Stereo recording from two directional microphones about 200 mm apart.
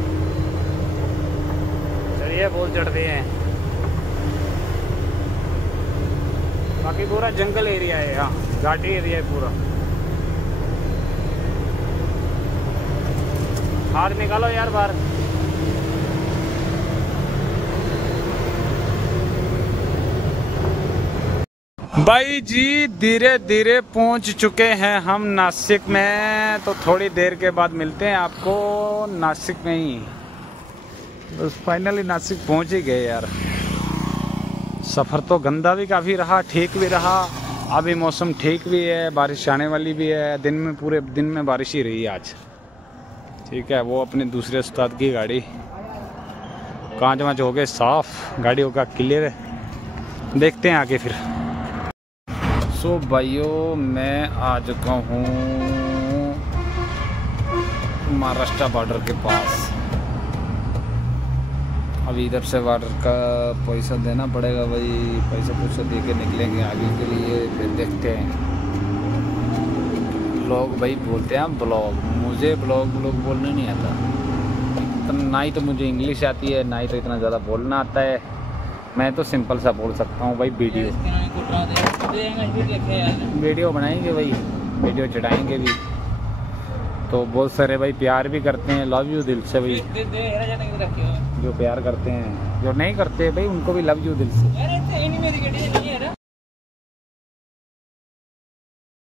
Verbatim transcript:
चलिए बोल चढ़ते हैं। बाकी पूरा जंगल एरिया है, यहाँ घाटी एरिया है पूरा। हाथ निकालो यार बाहर। भाई जी धीरे धीरे पहुंच चुके हैं हम नासिक में, तो थोड़ी देर के बाद मिलते हैं आपको नासिक में ही। बस फाइनली नासिक पहुंच ही गए यार। सफ़र तो गंदा भी काफ़ी रहा, ठीक भी रहा। अभी मौसम ठीक भी है, बारिश आने वाली भी है। दिन में पूरे दिन में बारिश ही रही आज। ठीक है, वो अपने दूसरे उस्ताद की गाड़ी, कांच वाँच हो गए साफ, गाड़ी होगा क्लियर है। देखते हैं आगे फिर। सो so, भाइयों मैं आ चुका हूँ महाराष्ट्र बॉर्डर के पास। अभी इधर से बॉर्डर का पैसा देना पड़ेगा भाई, पैसा पैसा दे के निकलेंगे आगे के लिए। फिर देखते हैं। ब्लॉग भाई बोलते हैं ब्लॉग, मुझे ब्लॉग ब्लॉग बोलने नहीं आता। इतना ना ही तो मुझे इंग्लिश आती है, ना ही तो इतना ज़्यादा बोलना आता है। मैं तो सिंपल सा बोल सकता हूँ भाई वीडियो वीडियो बनाएंगे भाई, वीडियो चढ़ाएंगे भी। तो बहुत सारे भाई प्यार भी करते हैं, लव यू दिल से भाई। जो प्यार करते हैं, जो नहीं करते भाई उनको भी लव यू दिल से।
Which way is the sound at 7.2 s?
15° right (ahead or behind).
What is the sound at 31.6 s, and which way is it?
A man's voice, 5° right (ahead or behind).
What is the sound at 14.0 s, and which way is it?
Speech, 5° right (ahead or behind).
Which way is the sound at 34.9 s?
10° left (ahead or behind).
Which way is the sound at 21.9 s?
Centre (ahead or behind).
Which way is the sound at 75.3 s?
Centre (ahead or behind).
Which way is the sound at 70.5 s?
Centre (ahead or behind).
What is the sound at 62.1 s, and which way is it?
Speech, centre (ahead or behind).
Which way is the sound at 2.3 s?
15° right (ahead or behind).